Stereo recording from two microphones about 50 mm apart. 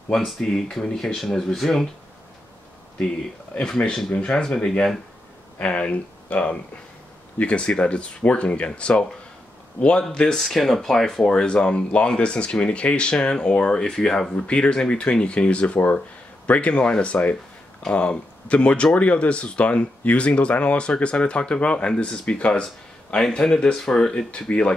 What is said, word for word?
Once the communication is resumed, the information is being transmitted again, and um, you can see that it's working again. So what this can apply for is um, long distance communication, or if you have repeaters in between, you can use it for breaking the line of sight. Um, the majority of this is done using those analog circuits that I talked about, and this is because I intended this for it to be like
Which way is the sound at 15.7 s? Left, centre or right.
Left.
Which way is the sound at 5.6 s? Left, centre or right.
Left.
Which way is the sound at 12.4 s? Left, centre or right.
Left.